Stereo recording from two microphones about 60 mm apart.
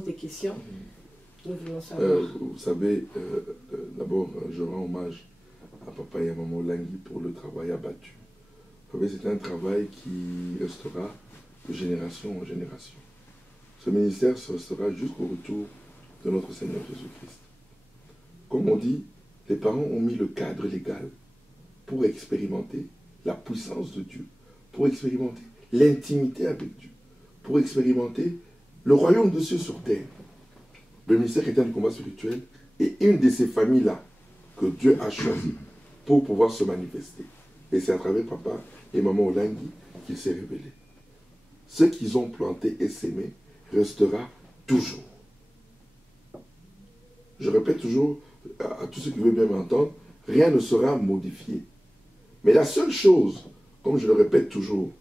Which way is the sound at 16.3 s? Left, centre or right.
Centre.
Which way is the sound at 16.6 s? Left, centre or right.
Centre.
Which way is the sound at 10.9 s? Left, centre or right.
Centre.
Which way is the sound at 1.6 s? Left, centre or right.
Centre.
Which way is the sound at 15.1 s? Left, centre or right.
Centre.